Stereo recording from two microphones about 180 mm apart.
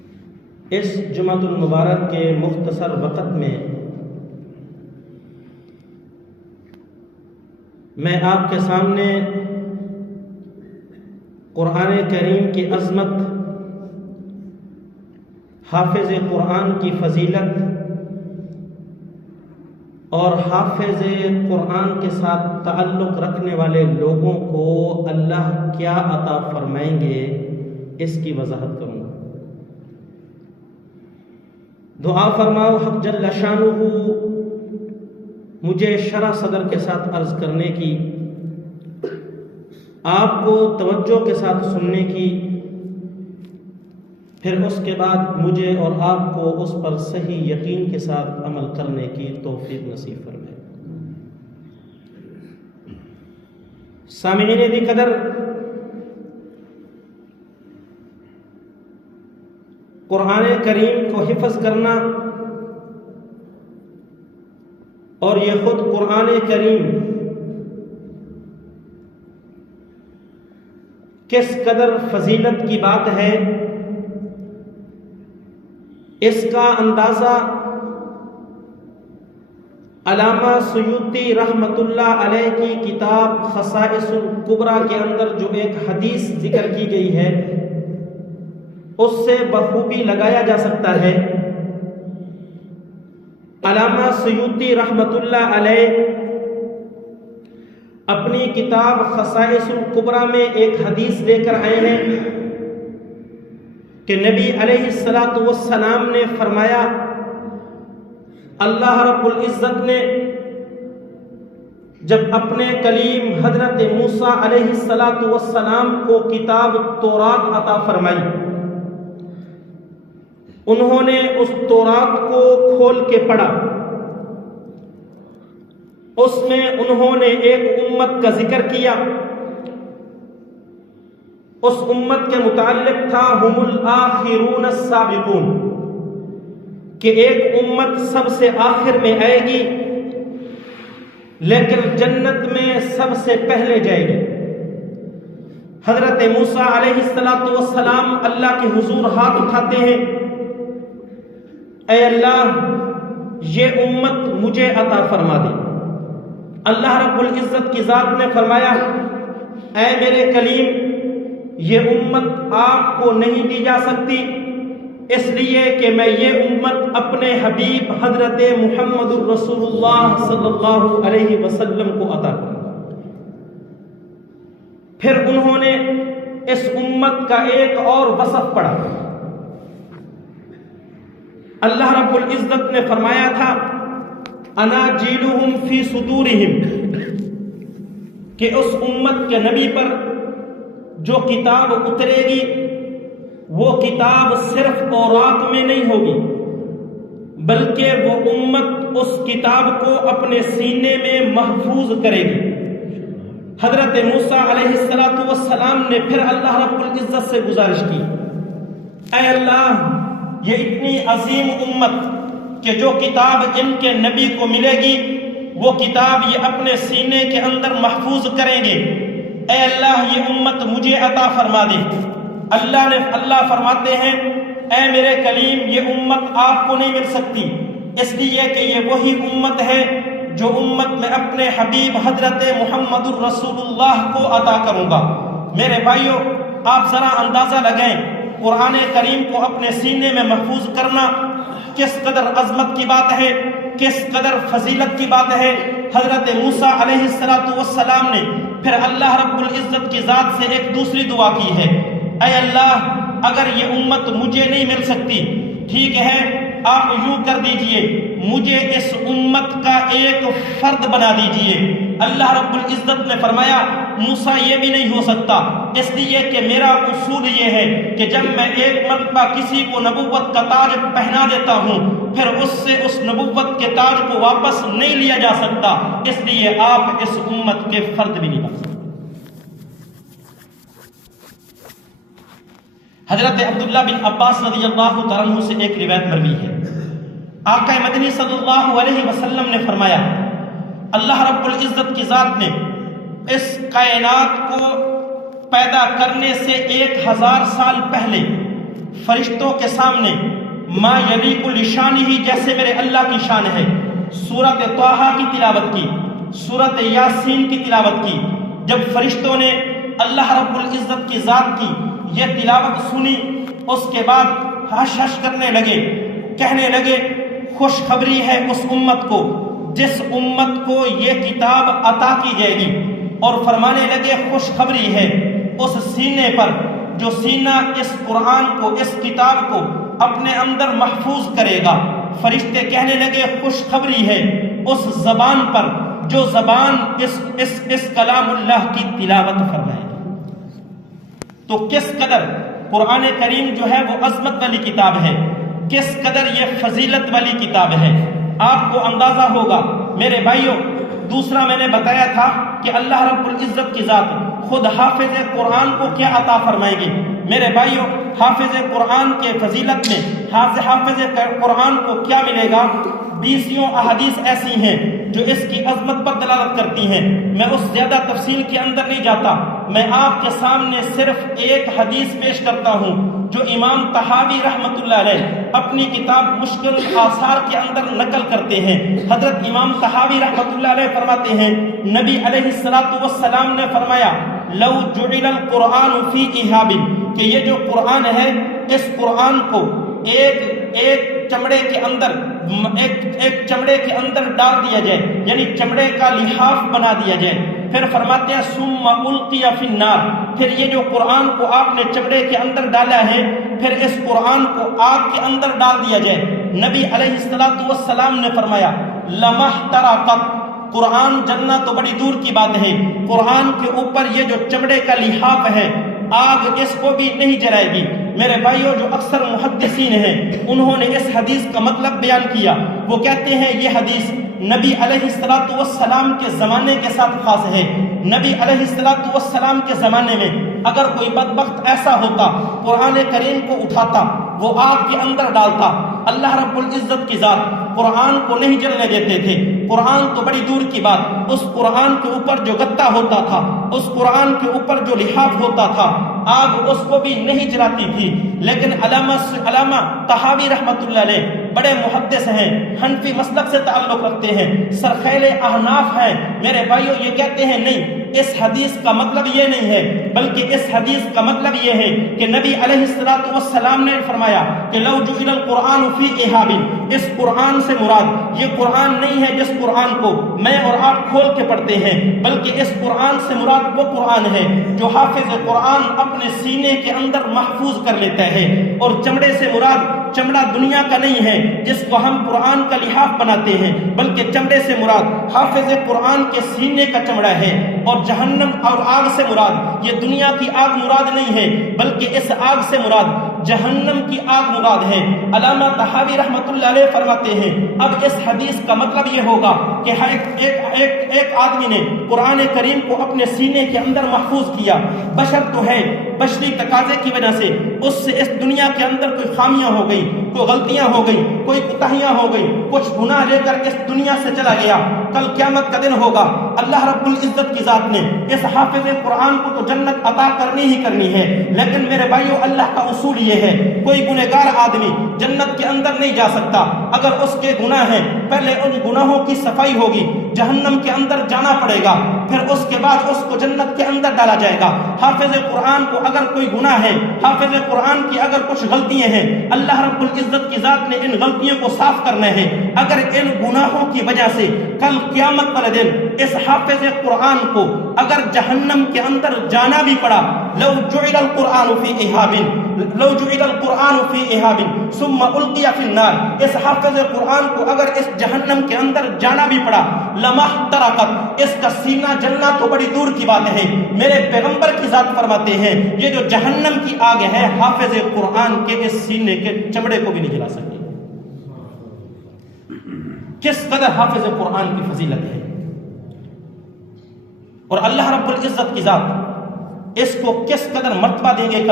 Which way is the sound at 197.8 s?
30° right (ahead or behind).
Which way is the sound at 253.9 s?
25° right (ahead or behind).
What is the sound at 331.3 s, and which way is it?
A man's voice, 25° right (ahead or behind).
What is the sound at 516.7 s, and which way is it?
A man's voice, 20° right (ahead or behind).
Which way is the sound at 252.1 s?
25° right (ahead or behind).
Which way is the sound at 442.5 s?
25° right (ahead or behind).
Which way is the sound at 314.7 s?
25° right (ahead or behind).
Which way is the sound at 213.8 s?
30° right (ahead or behind).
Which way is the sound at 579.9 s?
15° right (ahead or behind).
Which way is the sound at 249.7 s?
30° right (ahead or behind).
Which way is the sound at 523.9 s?
15° right (ahead or behind).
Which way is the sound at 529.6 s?
20° right (ahead or behind).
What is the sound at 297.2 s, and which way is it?
A man's voice, 25° right (ahead or behind).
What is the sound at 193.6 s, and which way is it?
A man's voice, 35° right (ahead or behind).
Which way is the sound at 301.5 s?
25° right (ahead or behind).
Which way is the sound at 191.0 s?
35° right (ahead or behind).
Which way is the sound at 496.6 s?
25° right (ahead or behind).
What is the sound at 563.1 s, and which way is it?
A man's voice, 15° right (ahead or behind).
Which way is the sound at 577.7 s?
15° right (ahead or behind).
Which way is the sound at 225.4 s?
25° right (ahead or behind).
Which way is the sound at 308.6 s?
25° right (ahead or behind).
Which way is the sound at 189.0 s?
30° right (ahead or behind).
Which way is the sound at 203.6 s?
35° right (ahead or behind).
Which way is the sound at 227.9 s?
25° right (ahead or behind).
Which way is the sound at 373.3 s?
25° right (ahead or behind).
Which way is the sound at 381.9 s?
25° right (ahead or behind).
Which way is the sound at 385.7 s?
25° right (ahead or behind).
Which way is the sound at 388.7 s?
25° right (ahead or behind).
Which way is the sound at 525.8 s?
20° right (ahead or behind).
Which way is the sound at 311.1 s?
25° right (ahead or behind).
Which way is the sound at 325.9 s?
25° right (ahead or behind).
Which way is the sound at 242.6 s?
25° right (ahead or behind).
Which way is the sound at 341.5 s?
30° right (ahead or behind).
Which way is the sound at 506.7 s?
25° right (ahead or behind).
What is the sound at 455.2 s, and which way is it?
A man's voice, 25° right (ahead or behind).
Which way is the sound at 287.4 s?
25° right (ahead or behind).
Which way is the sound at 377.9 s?
30° right (ahead or behind).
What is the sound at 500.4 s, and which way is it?
A man's voice, 25° right (ahead or behind).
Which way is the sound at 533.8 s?
20° right (ahead or behind).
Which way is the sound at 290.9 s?
25° right (ahead or behind).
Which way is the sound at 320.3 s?
25° right (ahead or behind).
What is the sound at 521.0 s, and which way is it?
A man's voice, 15° right (ahead or behind).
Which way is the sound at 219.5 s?
30° right (ahead or behind).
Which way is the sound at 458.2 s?
25° right (ahead or behind).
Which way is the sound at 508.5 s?
20° right (ahead or behind).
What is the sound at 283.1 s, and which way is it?
A man's voice, 25° right (ahead or behind).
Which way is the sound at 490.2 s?
25° right (ahead or behind).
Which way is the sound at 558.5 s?
20° right (ahead or behind).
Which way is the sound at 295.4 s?
30° right (ahead or behind).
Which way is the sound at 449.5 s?
25° right (ahead or behind).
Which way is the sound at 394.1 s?
25° right (ahead or behind).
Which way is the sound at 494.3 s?
25° right (ahead or behind).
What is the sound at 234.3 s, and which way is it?
A man's voice, 25° right (ahead or behind).